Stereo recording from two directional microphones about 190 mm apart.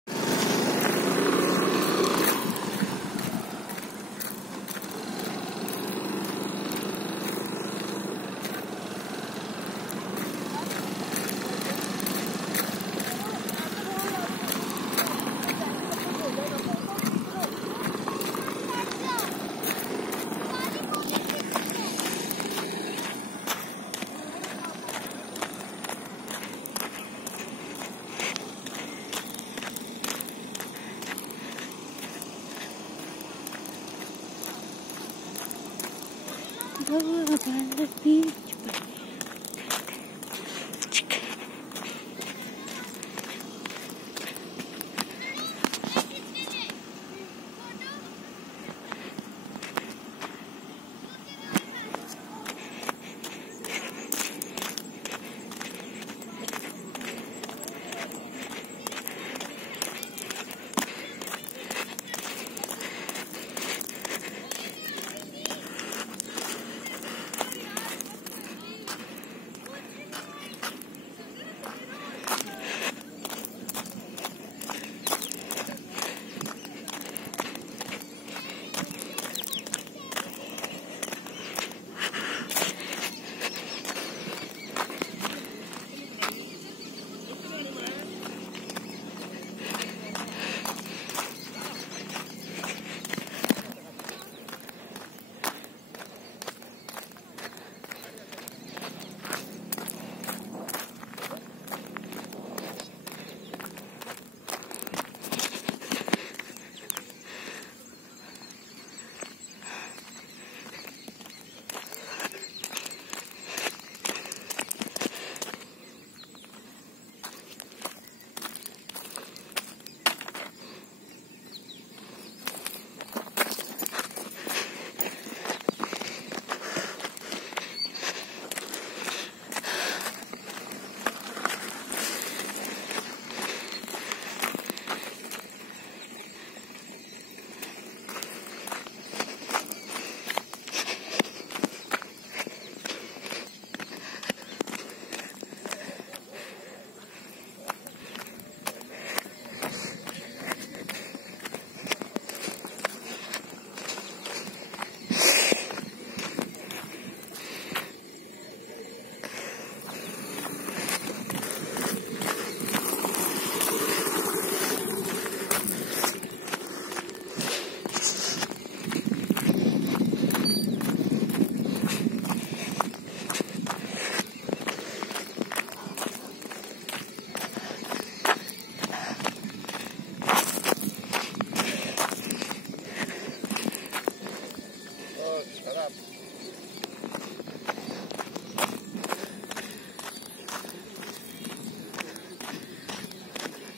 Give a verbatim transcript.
Go by the beach.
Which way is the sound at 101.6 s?
15° left (ahead or behind).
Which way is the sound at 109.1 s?
5° left (ahead or behind).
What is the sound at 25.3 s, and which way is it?
Walk, 10° left (ahead or behind).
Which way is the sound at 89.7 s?
5° left (ahead or behind).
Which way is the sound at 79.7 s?
5° left (ahead or behind).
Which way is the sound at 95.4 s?
5° left (ahead or behind).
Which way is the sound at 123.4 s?
Centre (ahead or behind).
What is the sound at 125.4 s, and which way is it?
Walk, 10° left (ahead or behind).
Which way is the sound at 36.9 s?
10° left (ahead or behind).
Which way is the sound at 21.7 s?
50° right (ahead or behind).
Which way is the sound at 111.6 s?
10° left (ahead or behind).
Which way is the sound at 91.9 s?
Centre (ahead or behind).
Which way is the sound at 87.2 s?
30° right (ahead or behind).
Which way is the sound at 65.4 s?
10° left (ahead or behind).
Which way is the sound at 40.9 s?
5° left (ahead or behind).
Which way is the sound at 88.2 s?
5° left (ahead or behind).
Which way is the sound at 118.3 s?
10° left (ahead or behind).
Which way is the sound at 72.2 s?
5° left (ahead or behind).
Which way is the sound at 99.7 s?
15° left (ahead or behind).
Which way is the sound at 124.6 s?
5° right (ahead or behind).